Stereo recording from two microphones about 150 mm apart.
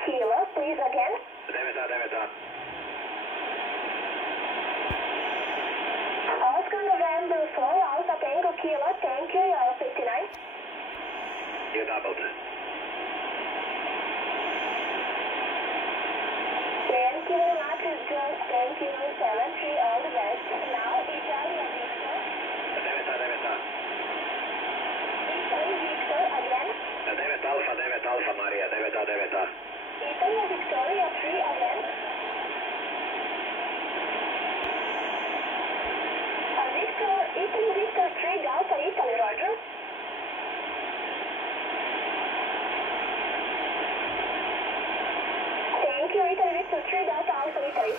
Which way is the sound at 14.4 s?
10° right (ahead or behind).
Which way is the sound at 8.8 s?
30° right (ahead or behind).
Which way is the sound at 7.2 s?
Centre (ahead or behind).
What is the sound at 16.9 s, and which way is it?
Radio, 30° right (ahead or behind).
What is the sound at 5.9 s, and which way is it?
Radio, 15° right (ahead or behind).